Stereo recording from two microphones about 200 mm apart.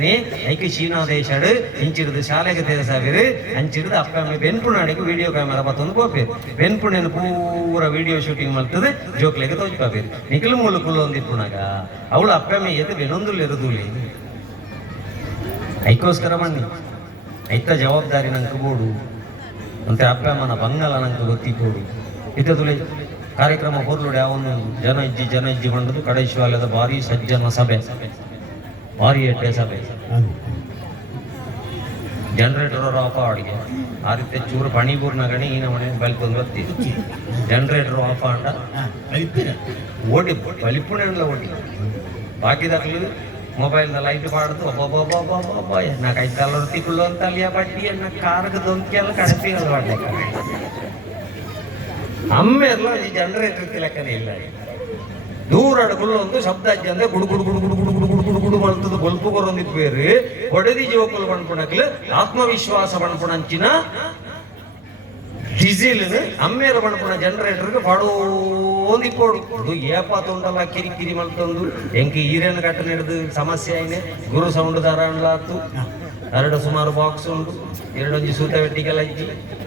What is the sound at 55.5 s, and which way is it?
A man's voice, 15° right (ahead or behind).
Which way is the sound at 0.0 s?
15° right (ahead or behind).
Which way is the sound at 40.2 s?
15° right (ahead or behind).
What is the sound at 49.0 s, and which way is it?
A man's voice, 15° right (ahead or behind).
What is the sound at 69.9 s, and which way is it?
A man's voice, 15° right (ahead or behind).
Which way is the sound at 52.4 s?
10° right (ahead or behind).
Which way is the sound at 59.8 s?
10° right (ahead or behind).